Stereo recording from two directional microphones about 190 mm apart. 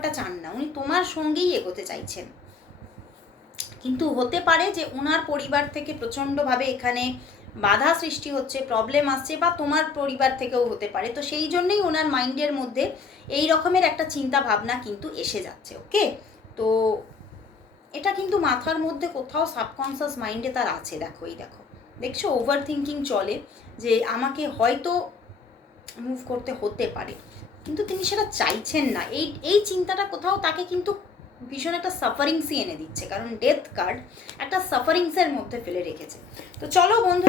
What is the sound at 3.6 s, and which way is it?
A woman's voice, 5° right (ahead or behind).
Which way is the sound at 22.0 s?
5° right (ahead or behind).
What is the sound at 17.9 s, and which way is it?
A woman's voice, centre (ahead or behind).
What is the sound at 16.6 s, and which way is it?
Speech, 20° left (ahead or behind).